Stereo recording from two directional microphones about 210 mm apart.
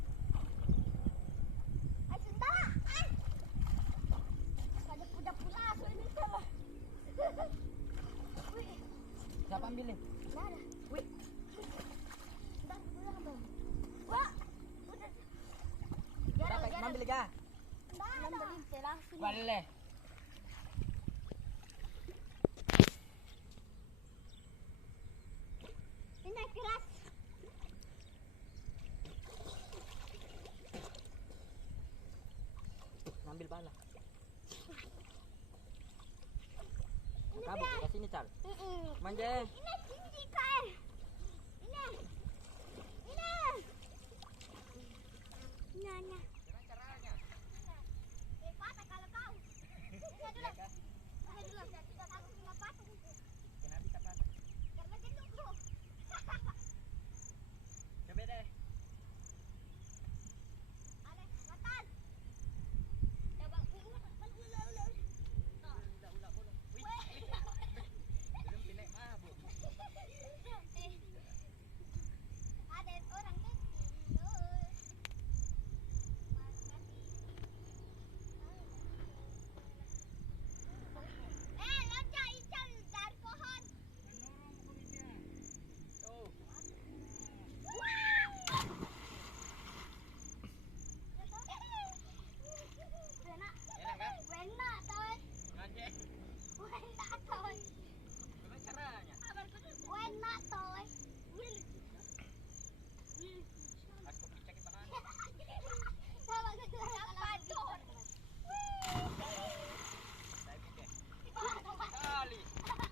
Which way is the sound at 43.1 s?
5° left (ahead or behind).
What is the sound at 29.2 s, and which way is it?
Trickle, 20° right (ahead or behind).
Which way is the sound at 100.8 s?
20° right (ahead or behind).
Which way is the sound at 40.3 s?
5° left (ahead or behind).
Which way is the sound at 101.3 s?
5° right (ahead or behind).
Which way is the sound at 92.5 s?
5° right (ahead or behind).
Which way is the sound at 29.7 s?
Centre (ahead or behind).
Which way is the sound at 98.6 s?
5° right (ahead or behind).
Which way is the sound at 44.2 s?
Centre (ahead or behind).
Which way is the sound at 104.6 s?
5° right (ahead or behind).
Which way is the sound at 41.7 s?
Centre (ahead or behind).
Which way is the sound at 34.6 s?
Centre (ahead or behind).